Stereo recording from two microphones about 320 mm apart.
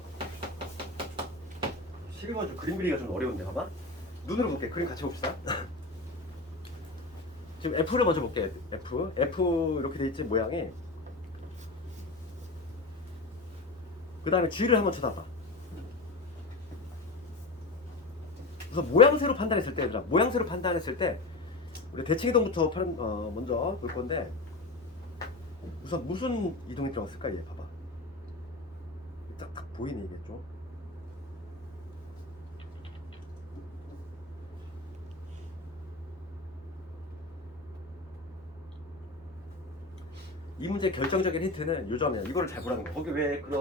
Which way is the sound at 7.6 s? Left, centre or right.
Centre.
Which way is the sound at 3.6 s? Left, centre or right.
Centre.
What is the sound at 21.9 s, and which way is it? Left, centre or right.
Speech, centre.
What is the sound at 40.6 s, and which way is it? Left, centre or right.
Speech, centre.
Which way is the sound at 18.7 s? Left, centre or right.
Centre.